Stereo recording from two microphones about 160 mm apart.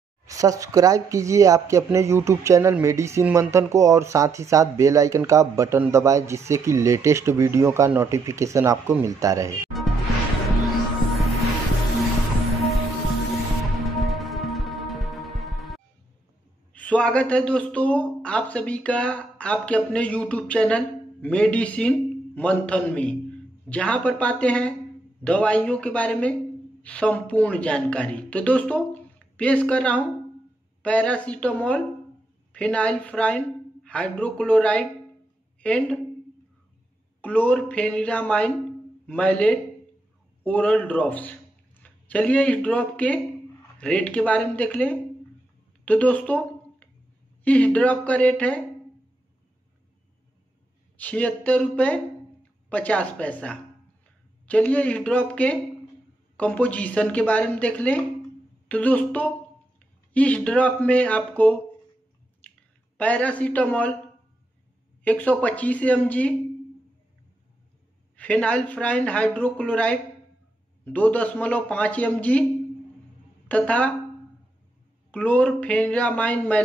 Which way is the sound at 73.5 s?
10° left (ahead or behind).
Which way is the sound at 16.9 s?
10° left (ahead or behind).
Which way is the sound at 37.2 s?
10° left (ahead or behind).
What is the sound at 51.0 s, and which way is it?
Speech, 10° left (ahead or behind).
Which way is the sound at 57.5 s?
10° left (ahead or behind).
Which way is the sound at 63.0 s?
10° left (ahead or behind).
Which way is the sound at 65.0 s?
10° left (ahead or behind).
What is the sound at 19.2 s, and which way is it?
A woman's voice, 5° left (ahead or behind).